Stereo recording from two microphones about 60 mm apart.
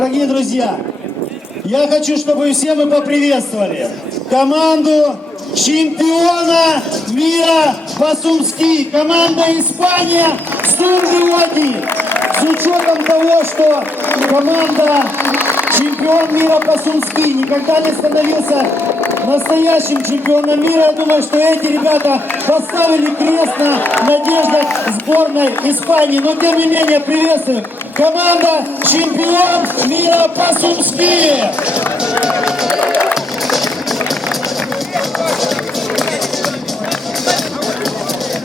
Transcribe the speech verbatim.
Дорогие друзья, я хочу, чтобы все мы поприветствовали команду чемпиона мира по сумски, команда Испания Сумбиоди. С учетом того, что команда чемпион мира по сумски никогда не становился настоящим чемпионом мира, я думаю, что эти ребята поставили крест на надеждах сборной Испании. Но тем не менее приветствуем команда чемпион мира по сумски.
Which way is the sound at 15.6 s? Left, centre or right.
Right.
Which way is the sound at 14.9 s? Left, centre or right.
Left.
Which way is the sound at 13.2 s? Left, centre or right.
Right.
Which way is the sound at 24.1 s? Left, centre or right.
Right.